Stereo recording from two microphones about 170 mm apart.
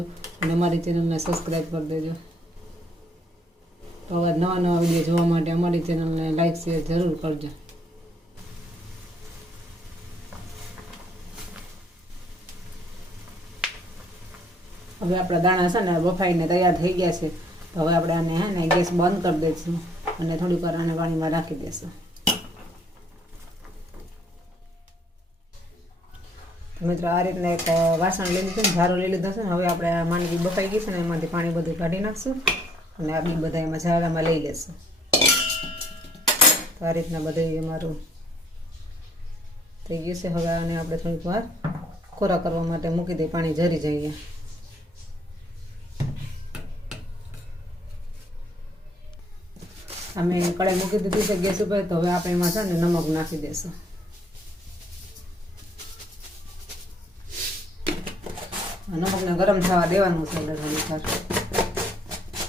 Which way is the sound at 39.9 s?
20° right (ahead or behind).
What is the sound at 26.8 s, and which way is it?
Speech, 15° right (ahead or behind).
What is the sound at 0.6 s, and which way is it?
Speech, 40° right (ahead or behind).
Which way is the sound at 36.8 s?
15° right (ahead or behind).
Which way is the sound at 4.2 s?
40° right (ahead or behind).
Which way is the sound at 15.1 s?
25° right (ahead or behind).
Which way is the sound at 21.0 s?
20° right (ahead or behind).